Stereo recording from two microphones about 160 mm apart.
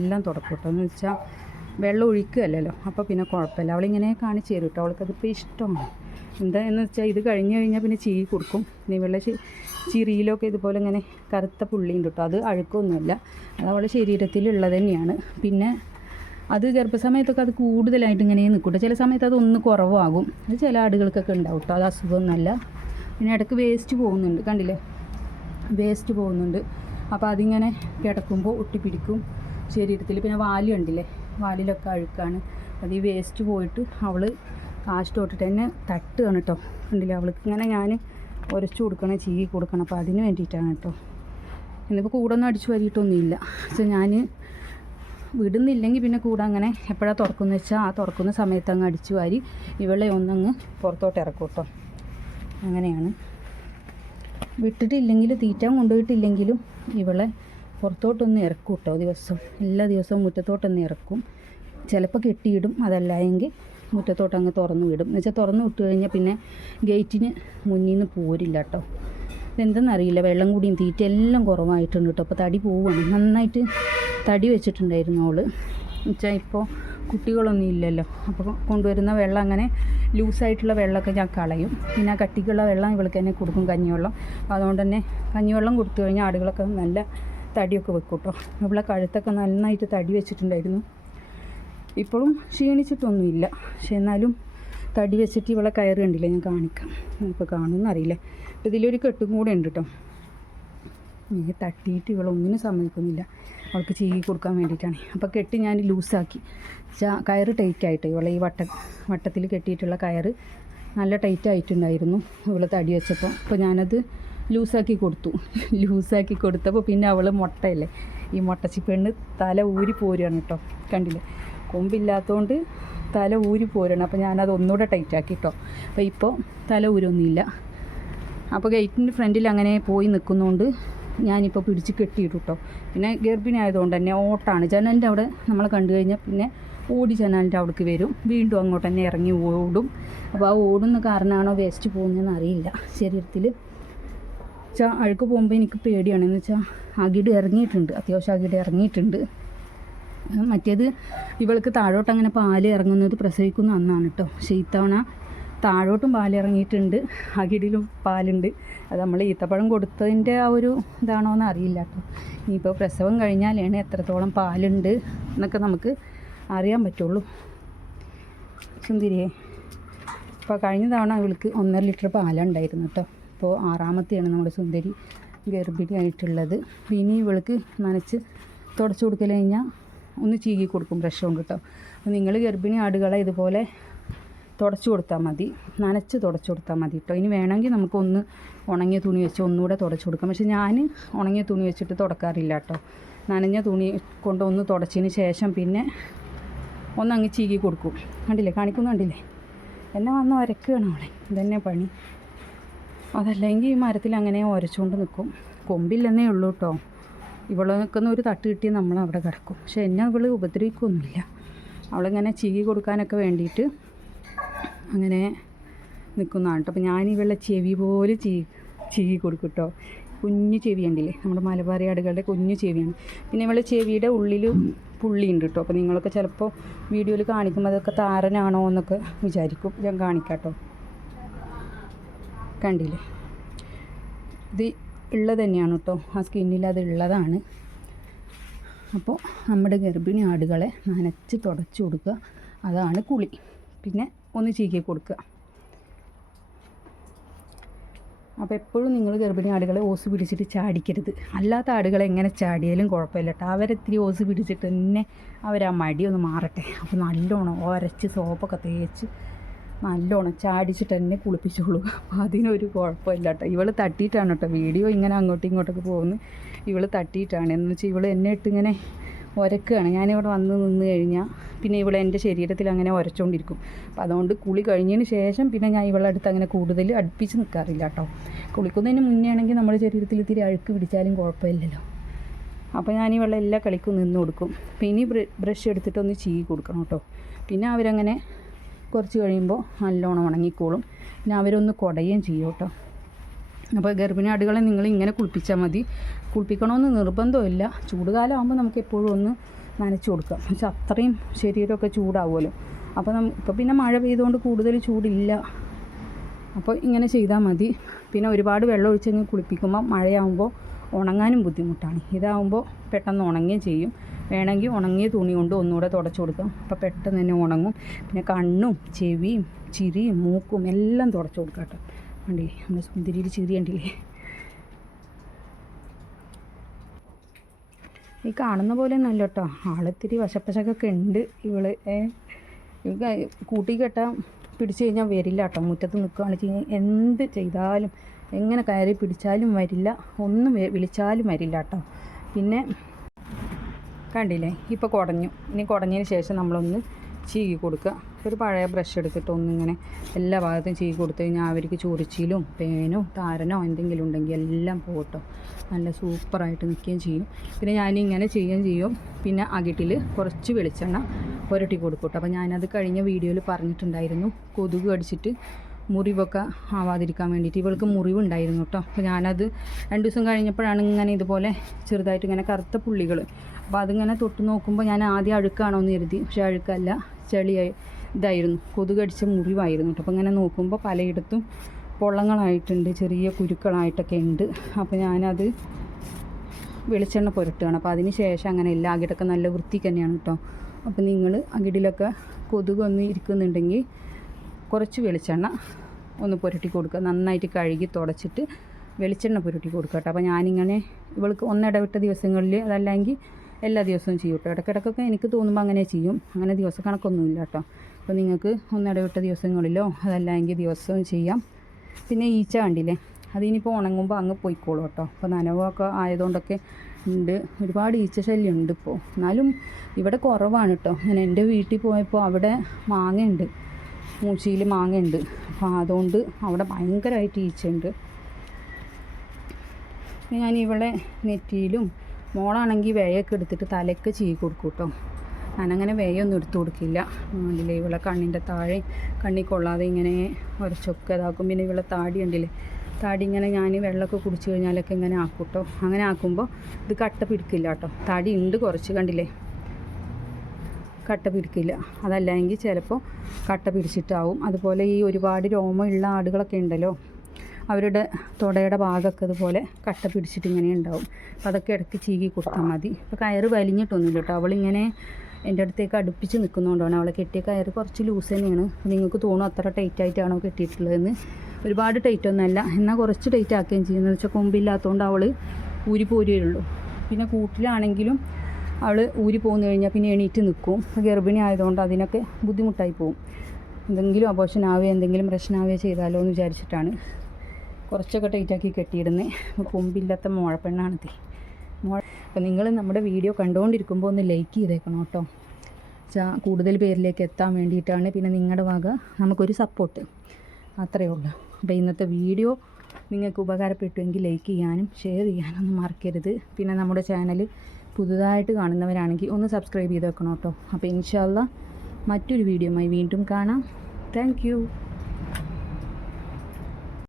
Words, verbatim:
എല്ലാം തുടക്കും കേട്ടോ. എന്ന് വെച്ചാൽ വെള്ളം ഒഴിക്കുകയല്ലല്ലോ, അപ്പോൾ പിന്നെ കുഴപ്പമില്ല. അവളിങ്ങനെ കാണിച്ച് തരും കേട്ടോ. അവൾക്കതിപ്പോൾ ഇഷ്ടമാണ്. എന്താണെന്ന് വെച്ചാൽ ഇത് കഴിഞ്ഞ് കഴിഞ്ഞാൽ പിന്നെ ചീ കൊടുക്കും. ഇനി വെള്ള ചിരിയിലൊക്കെ ഇതുപോലെ ഇങ്ങനെ കറുത്ത പുള്ളിയുണ്ട് കേട്ടോ. അത് അഴുക്കൊന്നുമല്ല, അത് അവളുടെ ശരീരത്തിലുള്ളത് തന്നെയാണ്. പിന്നെ അത് ഗർഭസമയത്തൊക്കെ അത് കൂടുതലായിട്ട് ഇങ്ങനെ നിൽക്കും. ചില സമയത്ത് അതൊന്ന് കുറവാകും. അത് ചില ആടുകൾക്കൊക്കെ ഉണ്ടാവും കേട്ടോ. അത് അസുഖമൊന്നുമല്ല. പിന്നെ ഇടയ്ക്ക് വേസ്റ്റ് പോകുന്നുണ്ട്, കണ്ടില്ലേ, വേസ്റ്റ് പോകുന്നുണ്ട്. അപ്പോൾ അതിങ്ങനെ കിടക്കുമ്പോൾ ഒട്ടിപ്പിടിക്കും ശരീരത്തിൽ. പിന്നെ വാല് കണ്ടില്ലേ, വാലിലൊക്കെ അഴുക്കാണ്. അത് ഈ വേസ്റ്റ് പോയിട്ട് അവൾ കാഷ്ട തൊട്ടിട്ട് തന്നെ തട്ടുകയാണ് കേട്ടോ. കണ്ടില്ലേ, അവൾക്ക് ഇങ്ങനെ ഞാൻ ഉരച്ചു കൊടുക്കണം, ചീകി കൊടുക്കണം. അപ്പോൾ അതിന് വേണ്ടിയിട്ടാണ് കേട്ടോ. ഇന്നിപ്പോൾ കൂടൊന്നും അടിച്ചു വരിയിട്ടൊന്നുമില്ല. പക്ഷേ ഞാൻ വിടുന്നില്ലെങ്കിൽ പിന്നെ കൂടെ അങ്ങനെ എപ്പോഴാണ് തുറക്കുന്നത് വെച്ചാൽ ആ തുറക്കുന്ന സമയത്ത് അങ്ങ് അടിച്ചു വാരി ഇവളെ ഒന്നങ്ങ് പുറത്തോട്ട് ഇറക്കും കേട്ടോ. അങ്ങനെയാണ്. വിട്ടിട്ടില്ലെങ്കിൽ തീറ്റാൻ കൊണ്ടുപോയിട്ടില്ലെങ്കിലും ഇവളെ പുറത്തോട്ടൊന്ന് ഇറക്കും കേട്ടോ. ദിവസം എല്ലാ ദിവസവും മുറ്റത്തോട്ടൊന്ന് ഇറക്കും. ചിലപ്പോൾ കെട്ടിയിടും, അതല്ല എങ്കിൽ മുറ്റത്തോട്ട് അങ്ങ് തുറന്നു വിടും. എന്ന് വെച്ചാൽ തുറന്നു വിട്ട് കഴിഞ്ഞാൽ പിന്നെ ഗേറ്റിന് മുന്നിൽ നിന്ന് പോരില്ല കേട്ടോ. എന്തെന്നറിയില്ല, വെള്ളം കൂടിയും തീറ്റ എല്ലാം കുറവായിട്ടുണ്ട് കേട്ടോ. അപ്പോൾ തടി പോവുകയാണ്. നന്നായിട്ട് തടി വെച്ചിട്ടുണ്ടായിരുന്നു അവൾ. എന്നുവെച്ചാൽ ഇപ്പോൾ കുട്ടികളൊന്നും ഇല്ലല്ലോ, അപ്പോൾ കൊണ്ടുവരുന്ന വെള്ളം അങ്ങനെ ലൂസായിട്ടുള്ള വെള്ളമൊക്കെ ഞാൻ കളയും. പിന്നെ കട്ടിക്കുള്ള വെള്ളം ഇവൾക്ക് തന്നെ കൊടുക്കും, കഞ്ഞിവെള്ളം. അതുകൊണ്ട് തന്നെ കഞ്ഞിവെള്ളം കൊടുത്തു കഴിഞ്ഞാൽ ആടുകളൊക്കെ നല്ല തടിയൊക്കെ വെക്കും കേട്ടോ. ഇവളെ കഴുത്തൊക്കെ നന്നായിട്ട് തടി വെച്ചിട്ടുണ്ടായിരുന്നു. ഇപ്പോഴും ക്ഷീണിച്ചിട്ടൊന്നുമില്ല, പക്ഷെ എന്നാലും തടി വെച്ചിട്ട് ഇവളെ കയറ് കണ്ടില്ല, ഞാൻ കാണിക്കാം. ഇപ്പോൾ കാണുമെന്നറിയില്ല. അപ്പോൾ ഇതിലൊരു കെട്ടും കൂടെ ഉണ്ട് കേട്ടോ. ഇങ്ങനെ തട്ടിയിട്ട് ഇവളൊന്നിനും സമ്മതിക്കുന്നില്ല. അവൾക്ക് ചീകി കൊടുക്കാൻ വേണ്ടിയിട്ടാണ്. അപ്പോൾ കെട്ട് ഞാൻ ലൂസാക്കി, കയറ് ടൈറ്റായിട്ട് ഇവളെ ഈ വട്ട വട്ടത്തിൽ കെട്ടിയിട്ടുള്ള കയറ് നല്ല ടൈറ്റായിട്ടുണ്ടായിരുന്നു ഇവളെ തടി വെച്ചപ്പോൾ. അപ്പോൾ ഞാനത് ലൂസാക്കി കൊടുത്തു. ലൂസാക്കി കൊടുത്തപ്പോൾ പിന്നെ അവൾ മുട്ടയല്ലേ, ഈ മുട്ടച്ചിപ്പെണ്ണ് തല ഊരി പോരുകയാണ് കേട്ടോ. കണ്ടില്ലേ, കൊമ്പില്ലാത്തതുകൊണ്ട് തല ഊരി പോരുകയാണ്. അപ്പോൾ ഞാനത് ഒന്നുകൂടെ ടൈറ്റാക്കി കേട്ടോ. അപ്പോൾ ഇപ്പോൾ തല ഊരൊന്നുമില്ല. അപ്പോൾ ഗേറ്റിൻ്റെ ഫ്രണ്ടിൽ അങ്ങനെ പോയി നിൽക്കുന്നതുകൊണ്ട് ഞാനിപ്പോൾ പിടിച്ച് കെട്ടിയിട്ടു കേട്ടോ. പിന്നെ ഗർഭിണി ആയതുകൊണ്ട് തന്നെ ഓട്ടാണ്. ജനലിൻ്റെ അവിടെ നമ്മൾ കണ്ടു കഴിഞ്ഞാൽ പിന്നെ ഓടി ജനലിൻ്റെ അവിടേക്ക് വരും, വീണ്ടും അങ്ങോട്ട് തന്നെ ഇറങ്ങി ഓടും. അപ്പോൾ ആ ഓടുന്ന കാരണമാണോ വേസ്റ്റ് പോകുന്നതെന്ന് അറിയില്ല. ശരീരത്തിൽ വെച്ചാൽ അഴുക്ക് പോകുമ്പോൾ എനിക്ക് പേടിയാണ്. എന്ന് വെച്ചാൽ അകിട് ഇറങ്ങിയിട്ടുണ്ട്, അത്യാവശ്യം അകിട് ഇറങ്ങിയിട്ടുണ്ട്. മറ്റേത് ഇവൾക്ക് താഴോട്ട് അങ്ങനെ പാല് ഇറങ്ങുന്നത് പ്രസവിക്കുന്ന അന്നാണ് കേട്ടോ. പക്ഷേ ഇത്തവണ താഴോട്ടും പാലിറങ്ങിയിട്ടുണ്ട്, അകിടിലും പാലുണ്ട്. അത് നമ്മൾ ഈത്തപ്പഴം കൊടുത്തതിൻ്റെ ആ ഒരു ഇതാണോ എന്ന് അറിയില്ല കേട്ടോ. ഇനിയിപ്പോൾ പ്രസവം കഴിഞ്ഞാലാണ് എത്രത്തോളം പാലുണ്ട് എന്നൊക്കെ നമുക്ക് അറിയാൻ പറ്റുള്ളൂ. സുന്ദരിയെ, ഇപ്പോൾ കഴിഞ്ഞ തവണ ഇവൾക്ക് ഒന്നര ലിറ്റർ പാലുണ്ടായിരുന്നു കേട്ടോ. ഇപ്പോൾ ആറാമത്തെയാണ് നമ്മുടെ സുന്ദരി ഗർഭിണിയായിട്ടുള്ളത്. ഇനി ഇവൾക്ക് നനച്ച് തുടച്ചു കൊടുക്കൽ കഴിഞ്ഞാൽ ഒന്ന് ചീകി കൊടുക്കും ബ്രഷ് കൊണ്ട് കേട്ടോ. അപ്പോൾ നിങ്ങൾ ഗർഭിണി ആടുകളെ ഇതുപോലെ തുടച്ചു കൊടുത്താൽ മതി, നനച്ച് തുടച്ചു കൊടുത്താൽ മതി കേട്ടോ. ഇനി വേണമെങ്കിൽ നമുക്കൊന്ന് ഉണങ്ങിയ തുണി വെച്ച് ഒന്നുകൂടെ തുടച്ചു കൊടുക്കാം. പക്ഷേ ഞാൻ ഉണങ്ങിയ തുണി വെച്ചിട്ട് തുടക്കാറില്ല കേട്ടോ. നനഞ്ഞ തുണി കൊണ്ട് ഒന്ന് തുടച്ചതിന് ശേഷം പിന്നെ ഒന്നങ്ങ് ചീകി കൊടുക്കും. കണ്ടില്ലേ, കാണിക്കുന്നുണ്ടില്ലേ, എന്നെ വന്ന് ഉരക്കുകയാണ് അവളെ. ഇതന്നെ പണി. അതല്ലെങ്കിൽ ഈ മരത്തിൽ അങ്ങനെ ഉരച്ചുകൊണ്ട് നിൽക്കും. കൊമ്പില്ലെന്നേ ഉള്ളൂ കേട്ടോ. ഇവളൊക്കെ ഒരു തട്ട് കിട്ടി നമ്മളവിടെ കിടക്കും. പക്ഷെ എന്നെ ഇവൾ ഉപദ്രവിക്കൊന്നുമില്ല. അവളിങ്ങനെ ചീകി കൊടുക്കാനൊക്കെ വേണ്ടിയിട്ട് അങ്ങനെ നിൽക്കുന്നതാണ് കേട്ടോ. അപ്പോൾ ഞാൻ ഇവളുടെ ചെവി പോലെ ചീ ചീകി കൊടുക്കും കേട്ടോ. കുഞ്ഞു ചെവി ഉണ്ടല്ലേ, നമ്മുടെ മലബാറി ആടുകളുടെ കുഞ്ഞു ചെവിയാണ്. പിന്നെ ഇവളുടെ ചെവിയുടെ ഉള്ളിൽ പുള്ളിയുണ്ട് കേട്ടോ. അപ്പോൾ നിങ്ങളൊക്കെ ചിലപ്പോൾ വീഡിയോയിൽ കാണിക്കുമ്പോൾ അതൊക്കെ താരനാണോ എന്നൊക്കെ വിചാരിക്കും. ഞാൻ കാണിക്കാം കേട്ടോ. കണ്ടില്ലേ, ഇത് ഉള്ളത് തന്നെയാണ് കേട്ടോ. ആ സ്കിന്നിൽ അത് ഉള്ളതാണ്. അപ്പോൾ നമ്മുടെ ഗർഭിണി ആടുകളെ നനച്ച് തുടച്ച് കൊടുക്കുക, അതാണ് കുളി. പിന്നെ ഒന്ന് ചീകി കൊടുക്കുക. അപ്പോൾ എപ്പോഴും നിങ്ങൾ ഗർഭിണി ആടുകളെ ഓസ് പിടിച്ചിട്ട് ചാടിക്കരുത്. അല്ലാത്ത ആടുകളെ എങ്ങനെ ചാടിയാലും കുഴപ്പമില്ല കേട്ടോ. അവരെത്തിരി ഓസ് പിടിച്ചിട്ട് തന്നെ അവരാ മടിയൊന്ന് മാറട്ടെ. അപ്പോൾ നല്ലോണം ഒരച്ച് സോപ്പൊക്കെ തേച്ച് നല്ലോണം ചാടിച്ചിട്ട് തന്നെ കുളിപ്പിച്ചോളൂ. അപ്പോൾ അതിനൊരു കുഴപ്പമില്ല കേട്ടോ. ഇവൾ തട്ടിയിട്ടാണ് കേട്ടോ വീഡിയോ ഇങ്ങനെ അങ്ങോട്ടും ഇങ്ങോട്ടൊക്കെ പോകുന്നത്. ഇവൾ തട്ടിയിട്ടാണ് എന്ന് വെച്ചാൽ ഇവൾ എന്നെ ഇട്ട് ഇങ്ങനെ ഉരക്കുകയാണ്. ഞാനിവിടെ വന്ന് നിന്ന് കഴിഞ്ഞാൽ പിന്നെ ഇവൾ എൻ്റെ ശരീരത്തിൽ അങ്ങനെ ഉരച്ചുകൊണ്ടിരിക്കും. അപ്പോൾ അതുകൊണ്ട് കുളി കഴിഞ്ഞതിന് ശേഷം പിന്നെ ഞാൻ ഇവളുടെ അടുത്ത് അങ്ങനെ കൂടുതൽ അടുപ്പിച്ച് നിൽക്കാറില്ല കേട്ടോ. കുളിക്കുന്നതിന് മുന്നേ ആണെങ്കിൽ നമ്മുടെ ശരീരത്തിൽ ഇത്തിരി അഴുക്ക് പിടിച്ചാലും കുഴപ്പമില്ലല്ലോ. അപ്പോൾ ഞാൻ ഈ വെള്ളം എല്ലാ കളിക്കും നിന്ന് കൊടുക്കും. പിന്നെ ബ്രഷ് എടുത്തിട്ടൊന്ന് ചീകി കൊടുക്കണം കേട്ടോ. പിന്നെ അവരങ്ങനെ കുറച്ച് കഴിയുമ്പോൾ നല്ലോണം ഉണങ്ങിക്കോളും. പിന്നെ അവരൊന്ന് കുടയുകയും ചെയ്യും കേട്ടോ. അപ്പോൾ ഗർഭിണിയാടുകളെ നിങ്ങൾ ഇങ്ങനെ കുളിപ്പിച്ചാൽ മതി. കുളിപ്പിക്കണമെന്ന് നിർബന്ധമില്ല. ചൂടുകാലം ആകുമ്പോൾ നമുക്ക് എപ്പോഴും ഒന്ന് നനച്ച് കൊടുക്കാം. പക്ഷെ അത്രയും ശരീരമൊക്കെ ചൂടാവുമല്ലോ. അപ്പോൾ നമ്മൾ ഇപ്പോൾ പിന്നെ മഴ പെയ്തുകൊണ്ട് കൂടുതൽ ചൂടില്ല. അപ്പോൾ ഇങ്ങനെ ചെയ്താൽ മതി. പിന്നെ ഒരുപാട് വെള്ളം ഒഴിച്ചങ്ങ് കുളിപ്പിക്കുമ്പോൾ മഴയാകുമ്പോൾ ഉണങ്ങാനും ബുദ്ധിമുട്ടാണ്. ഇതാകുമ്പോൾ പെട്ടെന്ന് ഉണങ്ങുകയും ചെയ്യും. വേണമെങ്കിൽ ഉണങ്ങിയ തുണി കൊണ്ട് ഒന്നുകൂടെ തുടച്ച് കൊടുക്കാം. അപ്പോൾ പെട്ടെന്ന് തന്നെ ഉണങ്ങും. പിന്നെ കണ്ണും ചെവിയും ചിരിയും മൂക്കും എല്ലാം തുടച്ച് കൊടുക്കാം കേട്ടോ. കണ്ടില്ലേ നമ്മുടെ സുന്ദരിയിൽ ചിരി കണ്ടില്ലേ. ഈ കാണുന്ന പോലെ നല്ല കേട്ടോ. ആളിത്തിരി വശപ്പശക്കൊക്കെ ഉണ്ട്. ഇവള് കൂട്ടി കെട്ടാൻ പിടിച്ചു കഴിഞ്ഞാൽ വരില്ല കേട്ടോ. മുറ്റത്ത് നിൽക്കുകയാണ് വെച്ച് എന്ത് ചെയ്താലും എങ്ങനെ കയറി പിടിച്ചാലും വരില്ല. ഒന്നും വിളിച്ചാലും വരില്ല കേട്ടോ. പിന്നെ കണ്ടില്ലേ ഇപ്പോൾ കുടഞ്ഞു. ഇനി കുടഞ്ഞതിന് ശേഷം നമ്മളൊന്ന് ചീകി കൊടുക്കുക. ഒരു പഴയ ബ്രഷ് എടുത്തിട്ട് ഒന്നിങ്ങനെ എല്ലാ ഭാഗത്തും ചീകി കൊടുത്തു കഴിഞ്ഞാൽ അവർക്ക് ചൊറിച്ചിലും പേനോ താരനോ എന്തെങ്കിലും ഉണ്ടെങ്കിൽ എല്ലാം പോകട്ടോ. നല്ല സൂപ്പറായിട്ട് നിൽക്കുകയും ചെയ്യും. പിന്നെ ഞാനിങ്ങനെ ചെയ്യുകയും ചെയ്യും. പിന്നെ അകിട്ടിൽ കുറച്ച് വെളിച്ചെണ്ണ പുരട്ടി കൊടുക്കും. അപ്പോൾ ഞാനത് കഴിഞ്ഞ വീഡിയോയിൽ പറഞ്ഞിട്ടുണ്ടായിരുന്നു. കൊതുക് കടിച്ചിട്ട് മുറിവൊക്കെ ആവാതിരിക്കാൻ വേണ്ടിയിട്ട്. ഇവൾക്ക് മുറിവുണ്ടായിരുന്നു കേട്ടോ. അപ്പോൾ ഞാനത് രണ്ട് ദിവസം കഴിഞ്ഞപ്പോഴാണ് ഇങ്ങനെ ഇതുപോലെ ചെറുതായിട്ട് ഇങ്ങനെ കറുത്ത പുള്ളികൾ. അപ്പോൾ അതിങ്ങനെ തൊട്ട് നോക്കുമ്പോൾ ഞാൻ ആദ്യം അഴുക്കാണോ എന്ന് കരുതി. പക്ഷേ അഴുക്കല്ല, ചെളിയായി ഇതായിരുന്നു, കൊതുക് കടിച്ച മുറിവായിരുന്നു കേട്ടോ. അപ്പോൾ ഇങ്ങനെ നോക്കുമ്പോൾ പലയിടത്തും പൊള്ളങ്ങളായിട്ടുണ്ട്, ചെറിയ കുരുക്കളായിട്ടൊക്കെ ഉണ്ട്. അപ്പോൾ ഞാനത് വെളിച്ചെണ്ണ പുരട്ടുകയാണ്. അപ്പോൾ അതിന് ശേഷം അങ്ങനെ എല്ലാ അകിടൊക്കെ നല്ല വൃത്തിക്ക് തന്നെയാണ് കേട്ടോ. അപ്പോൾ നിങ്ങൾ അകിടിലൊക്കെ കൊതുകൊന്നും ഇരിക്കുന്നുണ്ടെങ്കിൽ കുറച്ച് വെളിച്ചെണ്ണ ഒന്ന് പുരട്ടി കൊടുക്കുക. നന്നായിട്ട് കഴുകി തുടച്ചിട്ട് വെളിച്ചെണ്ണ പുരട്ടി കൊടുക്കുക കേട്ടോ. അപ്പോൾ ഞാനിങ്ങനെ ഇവൾക്ക് ഒന്നിടവിട്ട ദിവസങ്ങളിൽ അതല്ലെങ്കിൽ എല്ലാ ദിവസവും ചെയ്യും കേട്ടോ. ഇടയ്ക്കിടയ്ക്കൊക്കെ എനിക്ക് തോന്നുമ്പോൾ അങ്ങനെ ചെയ്യും. അങ്ങനെ ദിവസ കണക്കൊന്നുമില്ല കേട്ടോ. അപ്പോൾ നിങ്ങൾക്ക് ഒന്നിടവിട്ട ദിവസങ്ങളിലോ അതല്ലെങ്കിൽ ദിവസവും ചെയ്യാം. പിന്നെ ഈച്ച കണ്ടില്ലേ, അതിനിപ്പോൾ ഉണങ്ങുമ്പോൾ അങ്ങ് പോയിക്കോളും കേട്ടോ. അപ്പോൾ നനവൊക്കെ ആയതുകൊണ്ടൊക്കെ ഉണ്ട്, ഒരുപാട് ഈച്ച ശല്യം ഉണ്ട് ഇപ്പോൾ. എന്നാലും ഇവിടെ കുറവാണ് കേട്ടോ. ഞാൻ എൻ്റെ വീട്ടിൽ പോയപ്പോൾ അവിടെ മാങ്ങയുണ്ട്, മൂച്ചിയിൽ മാങ്ങയുണ്ട്. അപ്പോൾ അതുകൊണ്ട് അവിടെ ഭയങ്കരമായിട്ട് ഈച്ചയുണ്ട്. ഞാൻ ഇവളെ നെറ്റിയിലും മോളാണെങ്കിൽ വേയൊക്കെ എടുത്തിട്ട് തലയ്ക്ക് ചീകി കൊടുക്കും കേട്ടോ. ഞാനങ്ങനെ വേയൊന്നും എടുത്തു കൊടുക്കില്ല. കണ്ടില്ലേ ഇവളെ കണ്ണിൻ്റെ താഴെ കണ്ണി കൊള്ളാതെ ഇങ്ങനെ ഉരച്ചൊക്കെ ഇതാക്കും. പിന്നെ ഇവളെ താടി ഉണ്ടില്ലേ, താടി ഇങ്ങനെ ഞാൻ വെള്ളമൊക്കെ കുടിച്ച് കഴിഞ്ഞാലൊക്കെ ഇങ്ങനെ ആക്കും കേട്ടോ. അങ്ങനെ ആക്കുമ്പോൾ ഇത് കട്ട പിടിക്കില്ല കേട്ടോ. താടി ഉണ്ട് കുറച്ച്, കണ്ടില്ലേ കട്ട പിടിക്കില്ല. അതല്ലെങ്കിൽ ചിലപ്പോൾ കട്ട പിടിച്ചിട്ടാവും. അതുപോലെ ഈ ഒരുപാട് രോമമുള്ള ആടുകളൊക്കെ ഉണ്ടല്ലോ, അവരുടെ തുടയുടെ ഭാഗമൊക്കെ അതുപോലെ കട്ട പിടിച്ചിട്ട് ഇങ്ങനെ ഉണ്ടാവും. അപ്പോൾ അതൊക്കെ ഇടയ്ക്ക് ചീകി കൊടുത്താൽ മതി. ഇപ്പോൾ കയറ് വലിഞ്ഞിട്ടൊന്നുമില്ല കേട്ടോ. അവളിങ്ങനെ എൻ്റെ അടുത്തേക്ക് അടുപ്പിച്ച് നിൽക്കുന്നതുകൊണ്ടാണ്. അവളെ കെട്ടിയ കയറ് കുറച്ച് ലൂസ് തന്നെയാണ്. നിങ്ങൾക്ക് തോന്നും അത്ര ടൈറ്റായിട്ടാണോ കെട്ടിയിട്ടുള്ളതെന്ന്. ഒരുപാട് ടൈറ്റൊന്നുമല്ല, എന്നാൽ കുറച്ച് ടൈറ്റ് ആക്കുകയും ചെയ്യുന്നത് വെച്ചാൽ കൊമ്പില്ലാത്തതുകൊണ്ട് അവൾ ഊരി പോരുകയുള്ളൂ. പിന്നെ കൂട്ടിലാണെങ്കിലും അവൾ ഊരി പോന്നു കഴിഞ്ഞാൽ പിന്നെ എണീറ്റ് നിൽക്കും. ഗർഭിണി ആയതുകൊണ്ട് അതിനൊക്കെ ബുദ്ധിമുട്ടായി പോകും. എന്തെങ്കിലും അബോർഷനാവുകയോ എന്തെങ്കിലും പ്രശ്നമാവുകയോ ചെയ്താലോ എന്ന് വിചാരിച്ചിട്ടാണ് കുറച്ചൊക്കെ ടൈറ്റാക്കി കെട്ടിയിടുന്നത്. കൊമ്പില്ലാത്ത മോഴപ്പെണ്ണാണിത് മോഴ. അപ്പോൾ നിങ്ങൾ നമ്മുടെ വീഡിയോ കണ്ടുകൊണ്ടിരിക്കുമ്പോൾ ഒന്ന് ലൈക്ക് ചെയ്തേക്കണം കേട്ടോ. കൂടുതൽ പേരിലേക്ക് എത്താൻ വേണ്ടിയിട്ടാണ്. പിന്നെ നിങ്ങളുടെ വക നമുക്കൊരു സപ്പോർട്ട്, അത്രയേ ഉള്ളൂ. അപ്പോൾ ഇന്നത്തെ വീഡിയോ നിങ്ങൾക്ക് ഉപകാരപ്പെട്ടുവെങ്കിൽ ലൈക്ക് ചെയ്യാനും ഷെയർ ചെയ്യാനൊന്നും മറക്കരുത്. പിന്നെ നമ്മുടെ ചാനൽ പുതുതായിട്ട് കാണുന്നവരാണെങ്കിൽ ഒന്ന് സബ്സ്ക്രൈബ് ചെയ്ത് വെക്കണം കേട്ടോ. അപ്പോൾ ഇൻഷാ അല്ലാ മറ്റൊരു വീഡിയോയുമായി വീണ്ടും കാണാം. Thank you.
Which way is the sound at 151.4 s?
20° right (ahead or behind).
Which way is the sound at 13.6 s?
45° right (ahead or behind).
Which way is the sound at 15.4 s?
40° right (ahead or behind).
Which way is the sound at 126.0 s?
45° right (ahead or behind).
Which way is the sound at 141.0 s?
25° right (ahead or behind).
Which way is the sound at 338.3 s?
20° right (ahead or behind).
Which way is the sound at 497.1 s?
45° right (ahead or behind).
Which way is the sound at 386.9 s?
10° right (ahead or behind).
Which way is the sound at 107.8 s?
5° right (ahead or behind).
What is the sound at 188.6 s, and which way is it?
Speech, 5° right (ahead or behind).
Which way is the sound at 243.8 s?
10° left (ahead or behind).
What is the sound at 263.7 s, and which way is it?
Speech, 5° right (ahead or behind).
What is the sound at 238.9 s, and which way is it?
Speech, 55° right (ahead or behind).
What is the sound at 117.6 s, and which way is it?
Speech, 25° right (ahead or behind).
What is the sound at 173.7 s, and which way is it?
Speech, 45° right (ahead or behind).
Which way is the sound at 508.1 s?
25° right (ahead or behind).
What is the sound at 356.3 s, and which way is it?
Speech, 5° left (ahead or behind).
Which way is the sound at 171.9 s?
35° right (ahead or behind).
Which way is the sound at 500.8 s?
30° right (ahead or behind).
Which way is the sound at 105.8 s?
20° right (ahead or behind).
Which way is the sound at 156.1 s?
5° left (ahead or behind).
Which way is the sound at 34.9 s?
20° left (ahead or behind).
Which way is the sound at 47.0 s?
5° right (ahead or behind).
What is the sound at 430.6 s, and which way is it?
A woman's voice, centre (ahead or behind).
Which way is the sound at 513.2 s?
10° right (ahead or behind).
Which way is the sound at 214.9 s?
Centre (ahead or behind).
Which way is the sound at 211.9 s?
Centre (ahead or behind).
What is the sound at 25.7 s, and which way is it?
A woman's voice, 20° left (ahead or behind).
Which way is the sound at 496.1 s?
50° right (ahead or behind).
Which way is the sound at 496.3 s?
70° right (ahead or behind).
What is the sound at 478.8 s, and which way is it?
Speech, 10° right (ahead or behind).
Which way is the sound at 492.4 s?
5° right (ahead or behind).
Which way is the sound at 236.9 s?
35° right (ahead or behind).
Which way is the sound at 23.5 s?
5° left (ahead or behind).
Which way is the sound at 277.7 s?
45° right (ahead or behind).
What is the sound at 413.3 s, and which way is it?
Speech, 15° left (ahead or behind).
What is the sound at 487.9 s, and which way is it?
Speech, 30° left (ahead or behind).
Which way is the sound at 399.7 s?
15° right (ahead or behind).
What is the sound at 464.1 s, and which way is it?
Speech, 15° left (ahead or behind).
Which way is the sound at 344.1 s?
5° right (ahead or behind).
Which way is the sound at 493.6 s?
10° right (ahead or behind).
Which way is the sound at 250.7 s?
Centre (ahead or behind).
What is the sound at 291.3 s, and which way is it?
Speech, 25° right (ahead or behind).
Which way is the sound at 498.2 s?
55° right (ahead or behind).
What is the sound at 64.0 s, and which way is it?
Speech, 40° right (ahead or behind).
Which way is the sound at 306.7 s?
30° left (ahead or behind).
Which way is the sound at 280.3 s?
70° right (ahead or behind).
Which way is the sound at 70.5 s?
40° right (ahead or behind).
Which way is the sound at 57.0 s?
35° right (ahead or behind).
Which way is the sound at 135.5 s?
35° right (ahead or behind).